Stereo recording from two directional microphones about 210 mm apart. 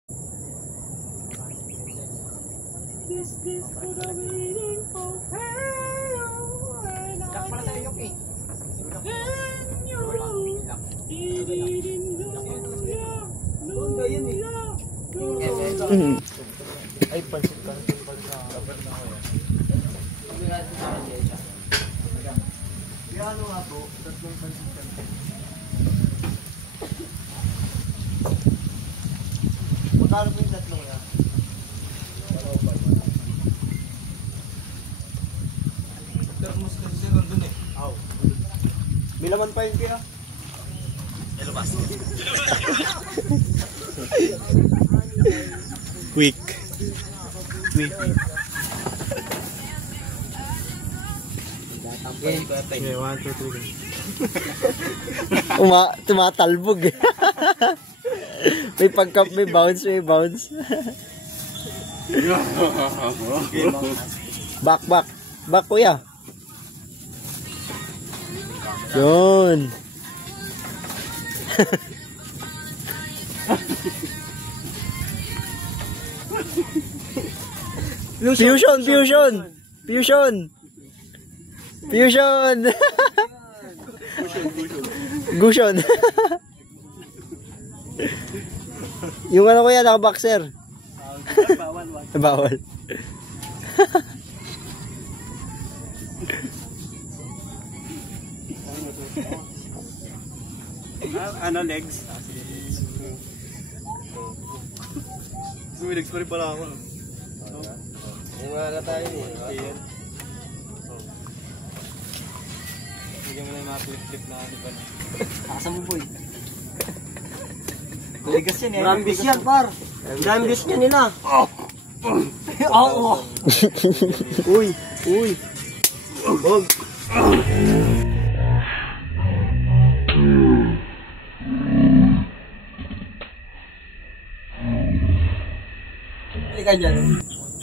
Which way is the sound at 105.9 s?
5° right (ahead or behind).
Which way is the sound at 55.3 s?
Centre (ahead or behind).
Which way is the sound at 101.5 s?
5° right (ahead or behind).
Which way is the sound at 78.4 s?
25° left (ahead or behind).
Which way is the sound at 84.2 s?
25° left (ahead or behind).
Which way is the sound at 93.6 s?
20° left (ahead or behind).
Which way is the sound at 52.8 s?
10° right (ahead or behind).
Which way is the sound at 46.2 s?
40° right (ahead or behind).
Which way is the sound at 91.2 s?
20° left (ahead or behind).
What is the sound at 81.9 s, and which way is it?
Speech, 20° left (ahead or behind).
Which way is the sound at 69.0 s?
25° left (ahead or behind).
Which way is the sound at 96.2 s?
20° left (ahead or behind).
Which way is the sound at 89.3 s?
20° left (ahead or behind).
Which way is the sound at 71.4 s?
25° left (ahead or behind).